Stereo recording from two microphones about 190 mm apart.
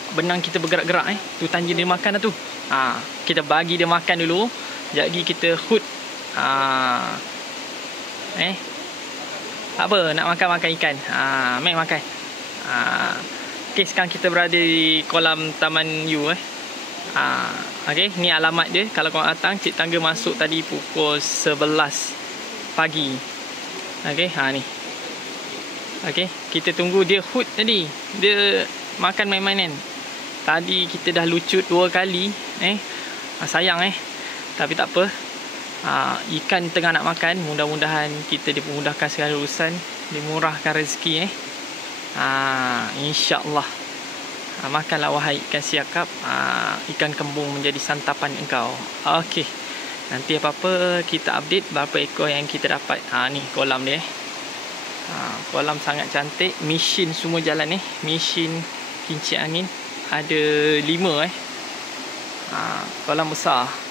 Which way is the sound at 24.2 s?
5° right (ahead or behind).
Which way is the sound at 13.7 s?
10° right (ahead or behind).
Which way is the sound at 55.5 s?
5° right (ahead or behind).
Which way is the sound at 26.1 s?
5° right (ahead or behind).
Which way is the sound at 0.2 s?
Centre (ahead or behind).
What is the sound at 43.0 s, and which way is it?
Speech, 10° right (ahead or behind).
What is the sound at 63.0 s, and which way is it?
Speech, 10° right (ahead or behind).